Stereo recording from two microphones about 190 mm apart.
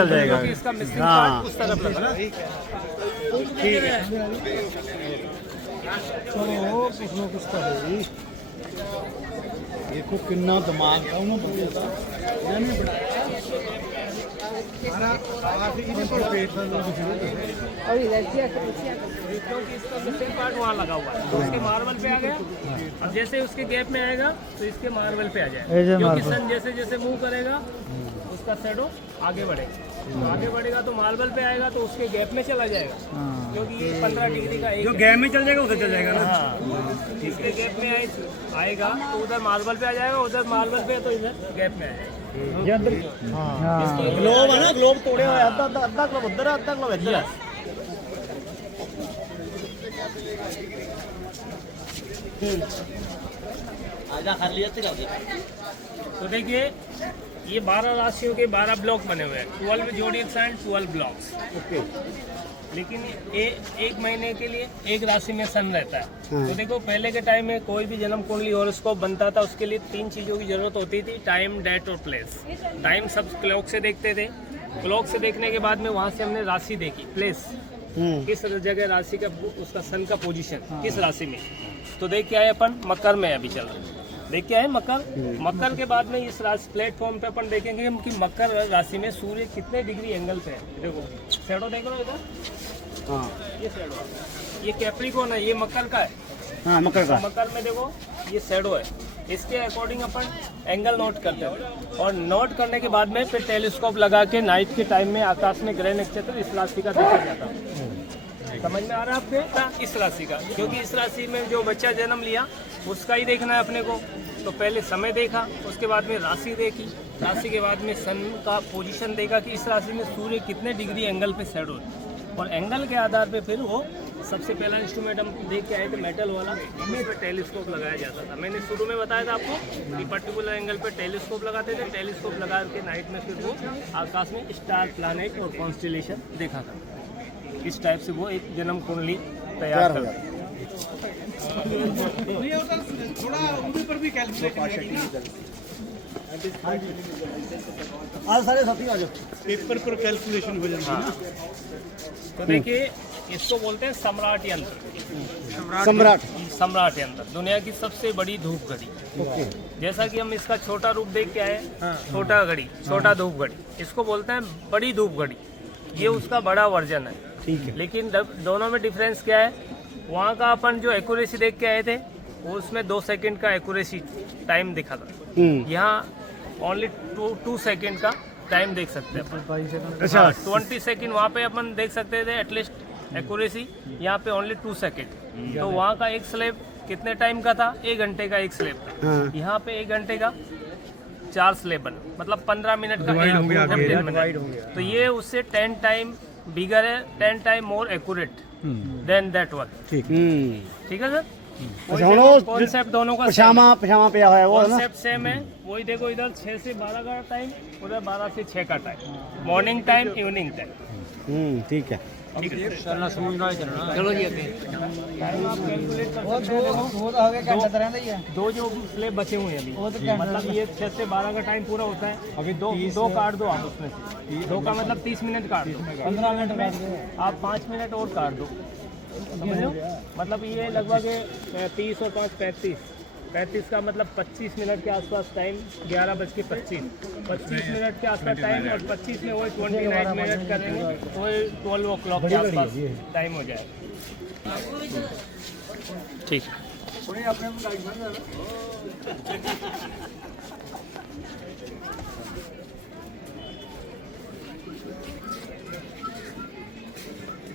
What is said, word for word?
जाएगा इसका missing part उस तरफ लगा ना। ठीक है चलो कुछ ना कुछ तो है। देखो कितना दिमाग था उन्होंने बंदे का यानी बनाया सारा आखिर की पर पेट में और इलाजिया क्योंकि इसका मिसिंग पार्ट वहाँ लगा हुआ है तो इसके मार्बल पे आ गया। अब जैसे उसके गैप में आएगा तो इसके मार्बल पे आ जाएगा क्योंकि सन जैसे जैसे मूव करेगा उसका शैडो आगे बढ़ेगा। तो आगे बढ़ेगा तो मार्बल पे आएगा तो उसके गैप में चला जाएगा क्योंकि पंद्रह डिग्री का एक जो गैप में चल जाएगा उधर चल जाएगा ना। हाँ इसके गैप में आए आएगा तो उधर मार्बल पे आ जाएगा, उधर मार्बल पे तो इधर गैप में आएगा। ग्लोब है ना, ग्लोब तोड़े हुए अद्धा अद्धा ग्लोब उधर है अद्धा ग्लोब इधर है। आजा कर लिया तो देखिए ये बारह राशियों के बारह ब्लॉक बने हुए हैं, twelve zodiac sign twelve blocks. Okay लेकिन ए, एक महीने के लिए एक राशि में सन रहता है। हाँ। तो देखो पहले के टाइम में कोई भी जन्म कुंडली हॉरोस्कोप बनता था उसके लिए तीन चीज़ों की जरूरत होती थी, टाइम, डेट और प्लेस। टाइम सब क्लॉक से देखते थे, क्लॉक से देखने के बाद में वहाँ से हमने राशि देखी, प्लेस किस जगह राशि का उसका सन का पोजीशन किस राशि में। तो देख के आए अपन मकर में अभी चल रहा है, देख के आए मकर। मकर के बाद में इस राशि प्लेटफॉर्म पे अपन देखेंगे कि मकर राशि में सूर्य कितने डिग्री एंगल पे है। देखो शैडो देख रहे हो इधर, हाँ ये शैडो, ये कैप्रिकॉर्न है, ये मकर का है। हाँ मकर का, मकर में देखो ये शैडो है, इसके अकॉर्डिंग अपन एंगल नोट करते हैं और नोट करने के बाद में फिर टेलीस्कोप लगा के नाइट के टाइम में आकाश में ग्रह नक्षत्र इस राशि का देखा जाता है। समझ में आ रहा है आपके इस राशि का, क्योंकि इस राशि में जो बच्चा जन्म लिया उसका ही देखना है अपने को। तो पहले समय देखा, उसके बाद में राशि देखी, राशि के बाद में सन का पोजीशन देखा कि इस राशि में सूर्य कितने डिग्री एंगल पे शैडो है, और एंगल के आधार पे फिर वो सबसे पहला इंस्ट्रूमेंट हम देख के आए थे मेटल वाला, हमें पे टेलीस्कोप लगाया जाता था। मैंने शुरू में बताया था आपको कि पर्टिकुलर एंगल पे टेलीस्कोप लगाते थे, टेलीस्कोप लगा के नाइट में फिर वो आकाश में स्टार, प्लैनेट और कॉन्स्टेलेशन देखा था। इस टाइप से वो एक जन्म कुंडली तैयार कर पर भी आज सारे साथी आ जाओ, पेपर पर कैलकुलेशन हो जाएगा ना। तो देखिए इसको बोलते हैं सम्राट यंत्र। सम्राट सम्राट यंत्र दुनिया की सबसे बड़ी धूप घड़ी। ओके जैसा कि हम इसका छोटा रूप देख के आए, छोटा घड़ी, छोटा धूप घड़ी, इसको बोलते हैं बड़ी धूप घड़ी। ये उसका बड़ा वर्जन है, ठीक है। लेकिन दोनों में डिफरेंस क्या है, वहाँ का अपन जो एक्यूरेसी देख के आए थे वो उसमें दो सेकंड का एक्यूरेसी टाइम दिखा था, यहाँ ओनली टू टू सेकंड का टाइम देख सकते हैं। अच्छा ट्वेंटी सेकंड वहाँ पे अपन देख सकते थे एटलीस्ट एक्यूरेसी, यहाँ पे ओनली टू सेकंड। तो वहाँ का एक स्लैब कितने टाइम का था, एक घंटे का एक स्लैब था। यहाँ पे एक घंटे का चार स्लैब बना, मतलब पंद्रह मिनट का एक मिनट। तो ये उससे टेन टाइम बिगर है, ten time more accurate then that one. ठीक है सर, कॉन्सेप्ट दोनों का पशामा पशामा पे है वो कॉन्सेप्ट सेम है। वही देखो इधर छह से बारह का टाइम, उधर बारह से छह का time, morning time, evening time. ठीक है चलना समझना चलना चलो जी। टाइम आप कैलकुलेट कर सकते हैं। दो जो स्लैब बचे हुए हैं अभी, मतलब ये छह से बारह का टाइम पूरा होता है। अभी दो दो काट दो आप उसमें से, दो का मतलब तीस मिनट काट दो, पंद्रह मिनट में आप पाँच मिनट और काट दो, समझ लो। मतलब ये लगभग तीस और पाँच पैंतीस, पैंतीस का मतलब पच्चीस मिनट के आसपास टाइम, ग्यारह बज के पच्चीस पच्चीस मिनट के आसपास टाइम, और पच्चीस में वही ट्वेंटी नाइन मिनट करेंगे तो वही ट्वेल्व ओ क्लॉक के आसपास टाइम हो जाएगा। ठीक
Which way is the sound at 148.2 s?
55° right (ahead or behind).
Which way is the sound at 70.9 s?
90° left.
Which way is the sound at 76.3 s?
5° right (ahead or behind).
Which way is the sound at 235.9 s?
65° left (ahead or behind).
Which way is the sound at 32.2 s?
40° left (ahead or behind).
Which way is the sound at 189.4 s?
5° left (ahead or behind).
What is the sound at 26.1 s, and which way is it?
Speech, 70° left (ahead or behind).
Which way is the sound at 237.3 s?
80° left.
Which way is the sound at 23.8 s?
65° left (ahead or behind).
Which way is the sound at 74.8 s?
40° left (ahead or behind).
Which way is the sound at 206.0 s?
50° left (ahead or behind).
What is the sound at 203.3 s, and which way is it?
A man's voice, 55° right (ahead or behind).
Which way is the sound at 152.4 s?
65° left (ahead or behind).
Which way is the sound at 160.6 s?
15° left (ahead or behind).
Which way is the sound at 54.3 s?
70° left (ahead or behind).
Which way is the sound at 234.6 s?
35° left (ahead or behind).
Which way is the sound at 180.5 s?
Centre (ahead or behind).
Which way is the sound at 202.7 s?
15° left (ahead or behind).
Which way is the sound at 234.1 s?
70° left (ahead or behind).